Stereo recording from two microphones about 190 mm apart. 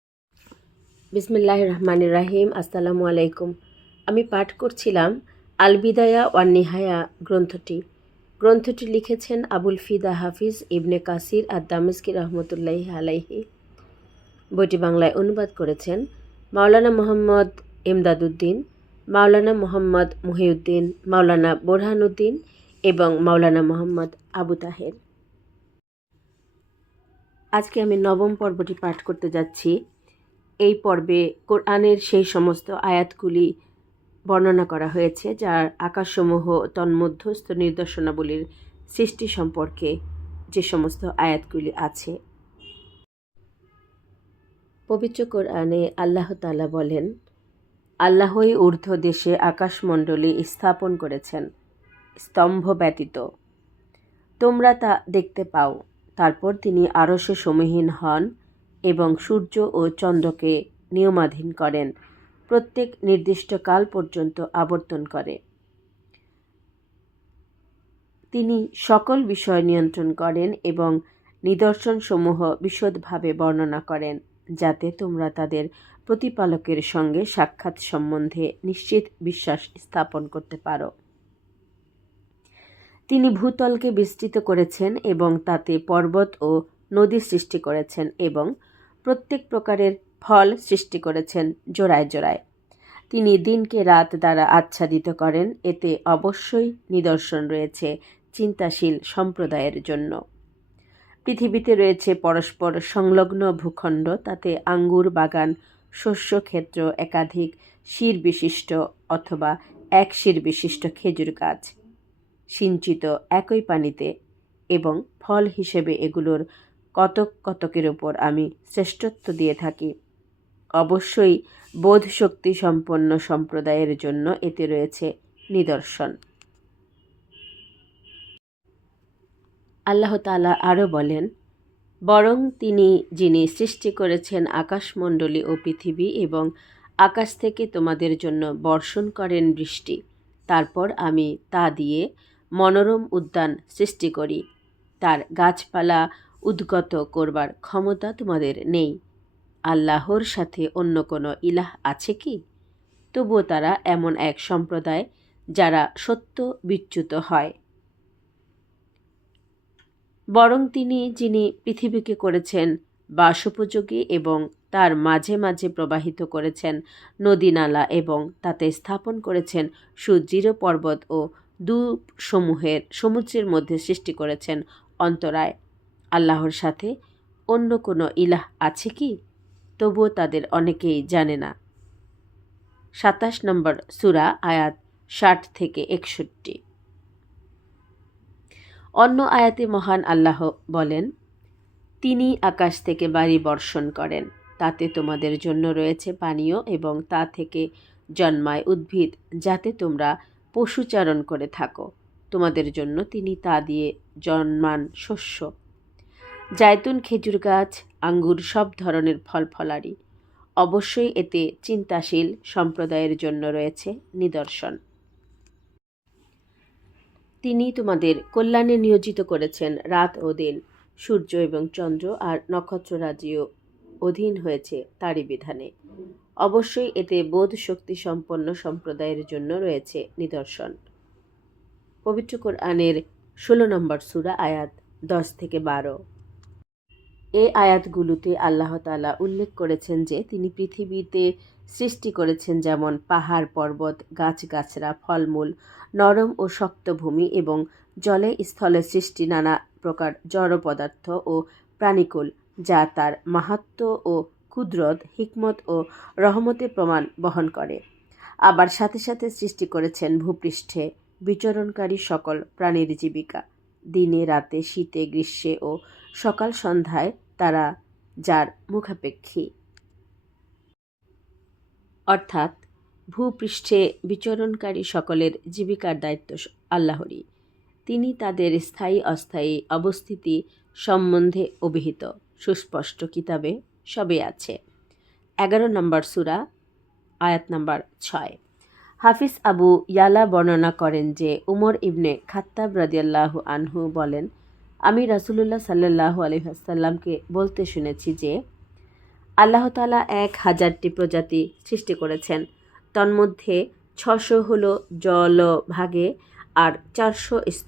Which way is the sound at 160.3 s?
5° right (ahead or behind).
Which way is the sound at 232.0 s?
5° right (ahead or behind).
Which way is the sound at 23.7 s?
5° left (ahead or behind).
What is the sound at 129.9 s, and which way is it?
Speech, 5° right (ahead or behind).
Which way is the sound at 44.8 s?
Centre (ahead or behind).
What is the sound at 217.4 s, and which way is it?
A woman's voice, centre (ahead or behind).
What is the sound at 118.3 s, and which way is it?
Speech, 10° right (ahead or behind).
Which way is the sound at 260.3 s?
15° right (ahead or behind).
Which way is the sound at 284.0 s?
5° right (ahead or behind).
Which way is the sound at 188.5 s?
5° right (ahead or behind).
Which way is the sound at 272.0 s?
Centre (ahead or behind).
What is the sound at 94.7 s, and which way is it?
Speech, 15° right (ahead or behind).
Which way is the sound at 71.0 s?
15° right (ahead or behind).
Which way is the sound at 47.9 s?
10° right (ahead or behind).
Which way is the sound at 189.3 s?
5° right (ahead or behind).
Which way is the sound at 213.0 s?
5° right (ahead or behind).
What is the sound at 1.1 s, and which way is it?
Speech, centre (ahead or behind).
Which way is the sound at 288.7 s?
15° right (ahead or behind).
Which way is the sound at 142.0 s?
Centre (ahead or behind).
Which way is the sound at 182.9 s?
Centre (ahead or behind).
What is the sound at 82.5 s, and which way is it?
Speech, 10° right (ahead or behind).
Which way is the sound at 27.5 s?
10° right (ahead or behind).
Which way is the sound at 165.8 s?
Centre (ahead or behind).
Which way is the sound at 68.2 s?
15° right (ahead or behind).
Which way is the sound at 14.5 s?
Centre (ahead or behind).